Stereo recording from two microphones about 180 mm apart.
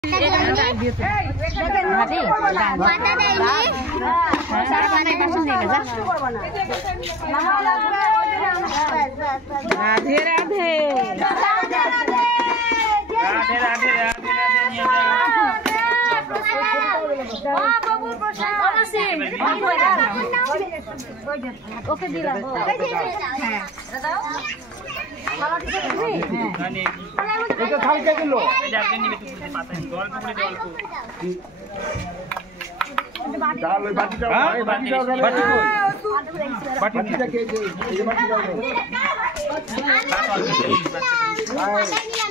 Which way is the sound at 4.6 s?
50° right (ahead or behind).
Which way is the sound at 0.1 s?
55° right (ahead or behind).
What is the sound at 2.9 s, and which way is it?
Speech, 60° right (ahead or behind).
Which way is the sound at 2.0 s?
5° left (ahead or behind).